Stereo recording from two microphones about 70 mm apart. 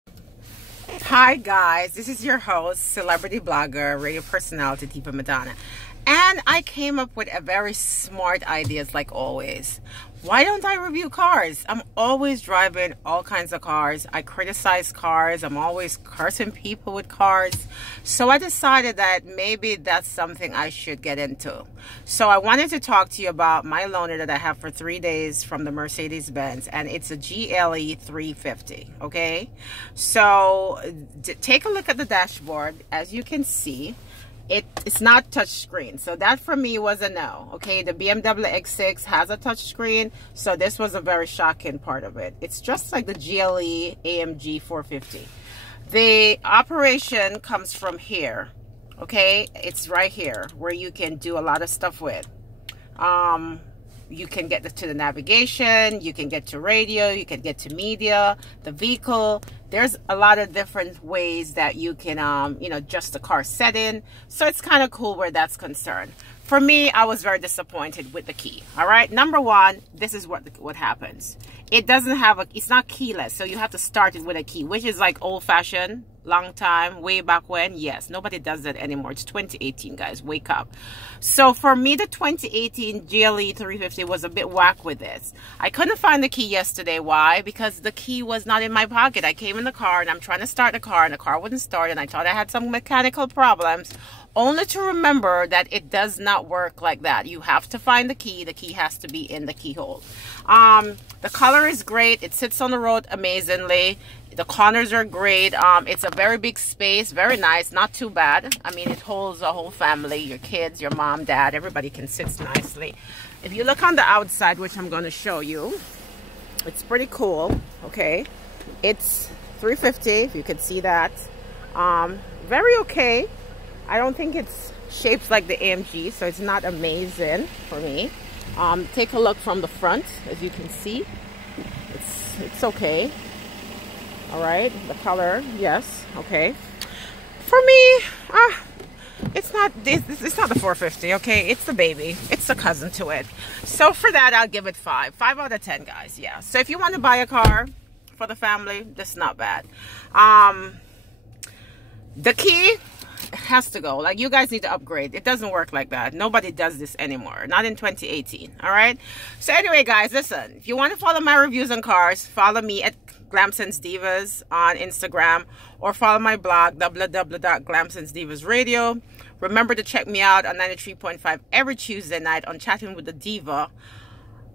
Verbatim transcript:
Hi guys, this is your host, celebrity blogger, radio personality Diva Madonna, and I came up with a very smart ideas like always. Why don't I review cars? I'm always driving all kinds of cars. I criticize cars. I'm always cursing people with cars. So I decided that maybe that's something I should get into. So I wanted to talk to you about my loaner that I have for three days from the Mercedes-Benz, and it's a G L E three fifty, okay? So take a look at the dashboard. As you can see, It, it's not touchscreen, so that for me was a no. Okay, the B M W X six has a touchscreen, so this was a very shocking part of it. It's just like the G L E A M G four fifty. The operation comes from here, okay? It's right here where you can do a lot of stuff with. Um, you can get to the navigation, you can get to radio, you can get to media, the vehicle. There's a lot of different ways that you can, um, you know, adjust the car setting. So it's kind of cool where that's concerned. For me, I was very disappointed with the key. All right. Number one, this is what what happens. It doesn't have a, it's not keyless. So you have to start it with a key, which is like old fashioned, long time, way back when. Yes, nobody does that anymore. It's twenty eighteen, guys. Wake up. So for me, the twenty eighteen G L E three fifty was a bit whack with this. I couldn't find the key yesterday. Why? Because the key was not in my pocket. I came in the car and I'm trying to start the car and the car wouldn't start, and I thought I had some mechanical problems, only to remember that it does not work like that. You have to find the key. The key has to be in the keyhole. Um, the color is great. It sits on the road amazingly. The corners are great. Um, it's a very big space, very nice, not too bad. I mean, it holds a whole family, your kids, your mom, dad, everybody can sit nicely. If you look on the outside, which I'm going to show you, it's pretty cool, okay? It's three fifty, if you can see that. Um, very okay. I don't think it's shaped like the A M G, so it's not amazing for me. Um, take a look from the front, as you can see. It's, it's okay. All right, the color, yes, okay. For me, uh, it's not this. It's not the four fifty, okay. It's the baby. It's the cousin to it. So for that, I'll give it five. Five out of ten, guys. Yeah. So if you want to buy a car for the family, this is not bad. Um, the key has to go. Like, you guys need to upgrade. It doesn't work like that. Nobody does this anymore, not in twenty eighteen. All right. So anyway, guys, listen, if you want to follow my reviews on cars, follow me at Glamsense Divas on Instagram, or follow my blog w w w dot glamsense divas radio. Remember to check me out on ninety-three point five every Tuesday night on Chatting with the Diva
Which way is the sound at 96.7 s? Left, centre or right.
Centre.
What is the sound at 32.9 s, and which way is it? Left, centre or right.
Speech, left.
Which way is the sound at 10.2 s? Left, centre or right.
Left.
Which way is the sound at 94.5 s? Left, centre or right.
Centre.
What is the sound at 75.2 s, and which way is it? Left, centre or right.
Speech, centre.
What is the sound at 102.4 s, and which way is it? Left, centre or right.
Speech, centre.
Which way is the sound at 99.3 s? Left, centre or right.
Left.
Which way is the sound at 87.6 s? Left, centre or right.
Centre.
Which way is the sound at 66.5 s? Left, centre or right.
Left.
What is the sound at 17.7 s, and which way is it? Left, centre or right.
Speech, left.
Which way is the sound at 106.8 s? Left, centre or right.
Centre.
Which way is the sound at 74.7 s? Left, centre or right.
Left.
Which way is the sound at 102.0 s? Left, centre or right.
Left.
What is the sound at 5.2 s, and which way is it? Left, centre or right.
Speech, centre.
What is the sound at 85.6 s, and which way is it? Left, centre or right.
Speech, centre.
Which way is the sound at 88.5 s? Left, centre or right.
Centre.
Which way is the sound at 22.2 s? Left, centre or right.
Left.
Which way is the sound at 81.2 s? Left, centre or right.
Left.